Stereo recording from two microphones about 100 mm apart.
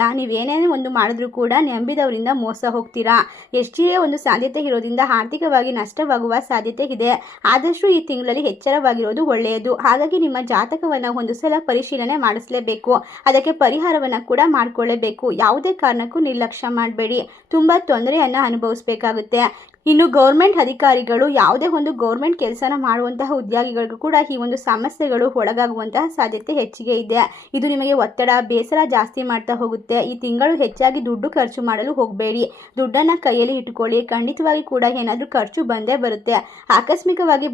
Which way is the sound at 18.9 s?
25° right (ahead or behind).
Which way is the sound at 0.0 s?
25° right (ahead or behind).